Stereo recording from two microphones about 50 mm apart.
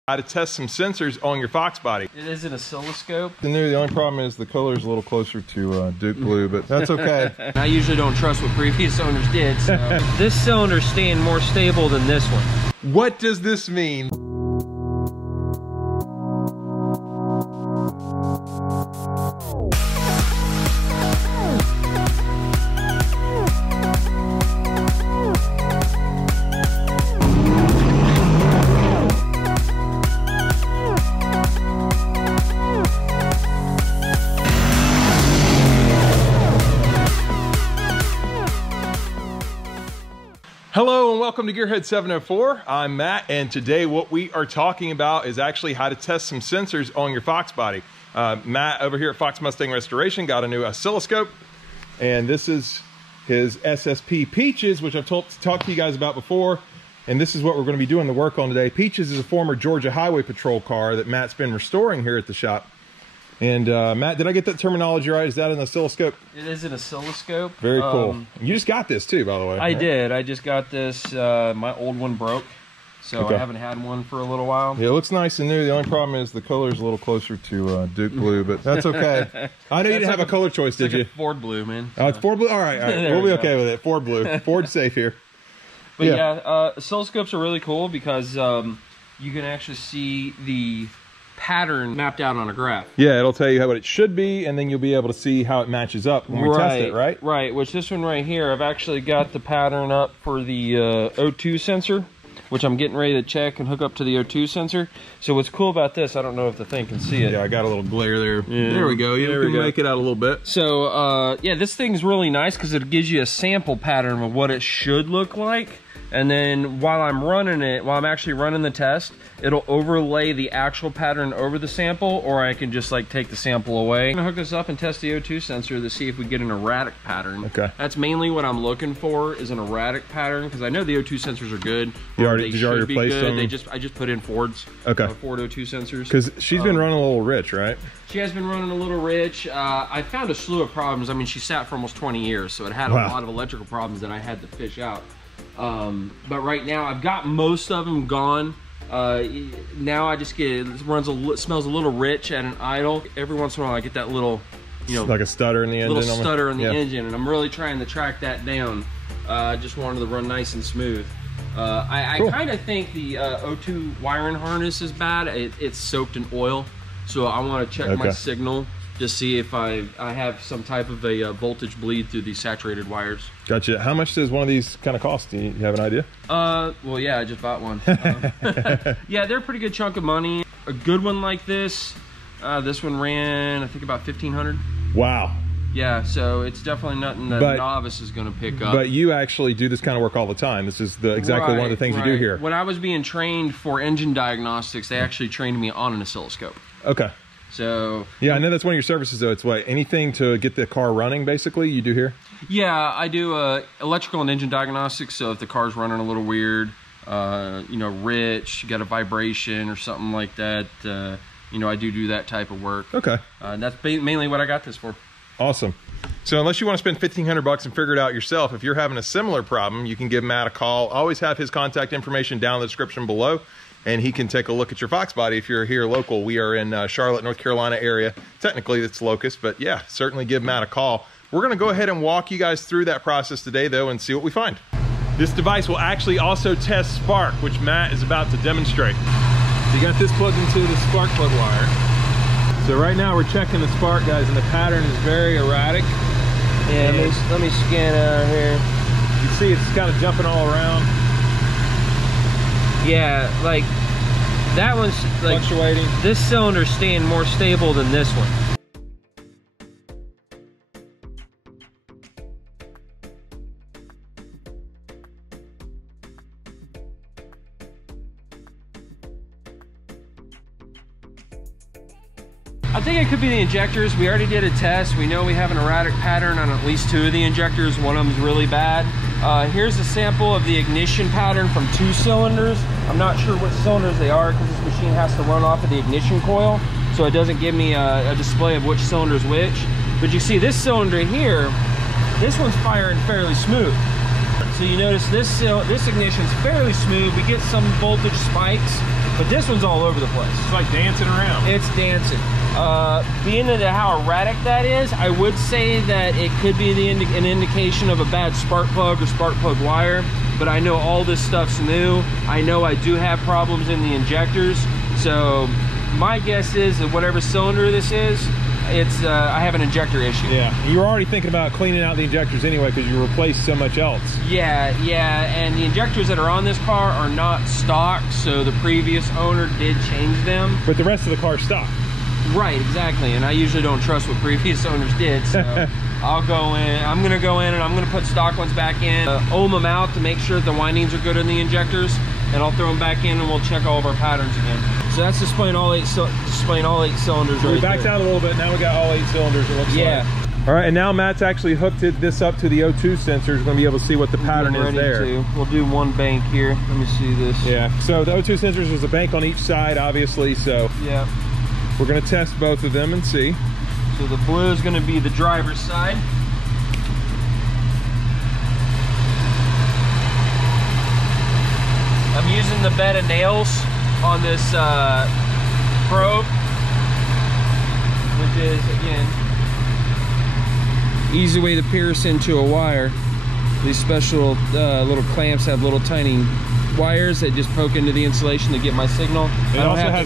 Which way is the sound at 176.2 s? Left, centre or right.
Centre.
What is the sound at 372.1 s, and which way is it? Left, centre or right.
Vehicle, centre.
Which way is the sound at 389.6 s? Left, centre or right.
Left.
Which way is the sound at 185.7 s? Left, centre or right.
Centre.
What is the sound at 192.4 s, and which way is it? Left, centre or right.
Speech, centre.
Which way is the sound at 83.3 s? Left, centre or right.
Left.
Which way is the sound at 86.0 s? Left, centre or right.
Left.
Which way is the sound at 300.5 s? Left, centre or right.
Left.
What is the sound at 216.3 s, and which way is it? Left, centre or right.
Speech, centre.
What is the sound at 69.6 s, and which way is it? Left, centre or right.
Speech, centre.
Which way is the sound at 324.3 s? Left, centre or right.
Centre.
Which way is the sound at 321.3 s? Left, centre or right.
Left.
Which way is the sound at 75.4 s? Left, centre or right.
Left.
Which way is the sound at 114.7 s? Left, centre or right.
Left.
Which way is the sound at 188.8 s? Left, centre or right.
Left.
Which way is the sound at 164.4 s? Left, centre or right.
Centre.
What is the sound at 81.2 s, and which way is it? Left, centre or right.
Speech, centre.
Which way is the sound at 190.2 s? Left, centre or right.
Left.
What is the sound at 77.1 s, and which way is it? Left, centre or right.
Speech, left.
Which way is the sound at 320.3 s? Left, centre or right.
Left.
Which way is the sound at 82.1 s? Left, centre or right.
Left.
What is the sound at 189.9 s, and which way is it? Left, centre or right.
Speech, left.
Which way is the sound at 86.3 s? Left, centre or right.
Left.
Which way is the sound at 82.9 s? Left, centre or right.
Left.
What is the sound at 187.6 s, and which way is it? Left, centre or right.
Speech, centre.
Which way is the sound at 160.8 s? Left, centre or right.
Left.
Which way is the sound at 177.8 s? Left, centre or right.
Left.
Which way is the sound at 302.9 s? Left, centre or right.
Centre.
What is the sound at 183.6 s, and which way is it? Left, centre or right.
Speech, centre.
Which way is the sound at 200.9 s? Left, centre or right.
Left.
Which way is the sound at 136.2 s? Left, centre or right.
Left.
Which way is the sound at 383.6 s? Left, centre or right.
Left.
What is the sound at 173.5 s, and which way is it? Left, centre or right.
Speech, left.